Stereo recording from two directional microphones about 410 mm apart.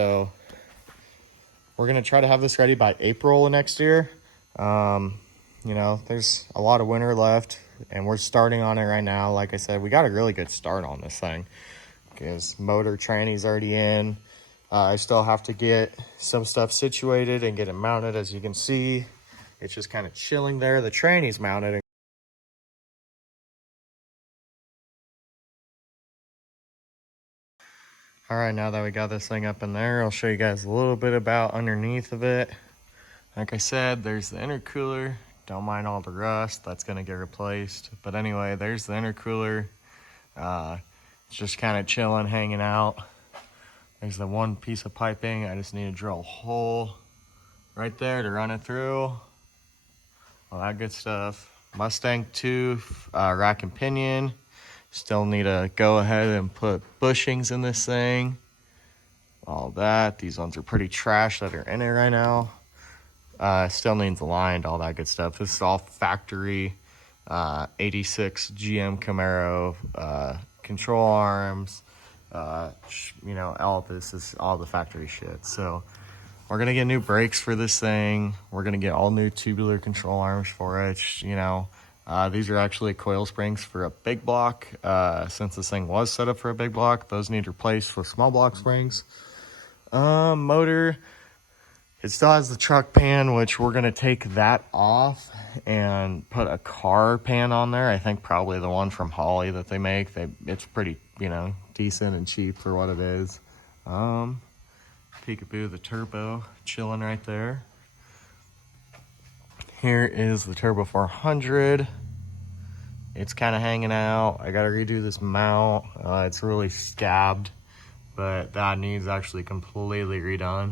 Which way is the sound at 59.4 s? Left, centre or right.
Centre.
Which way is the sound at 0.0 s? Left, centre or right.
Centre.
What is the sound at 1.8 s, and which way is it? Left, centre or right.
Speech, centre.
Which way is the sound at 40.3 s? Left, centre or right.
Centre.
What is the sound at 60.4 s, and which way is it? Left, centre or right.
Speech, centre.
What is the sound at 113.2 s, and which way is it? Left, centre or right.
Speech, centre.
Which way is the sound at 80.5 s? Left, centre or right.
Centre.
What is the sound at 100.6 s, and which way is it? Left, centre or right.
Speech, centre.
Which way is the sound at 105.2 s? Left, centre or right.
Centre.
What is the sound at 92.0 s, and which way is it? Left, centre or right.
Speech, centre.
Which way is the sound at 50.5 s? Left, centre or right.
Centre.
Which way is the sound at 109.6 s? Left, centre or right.
Centre.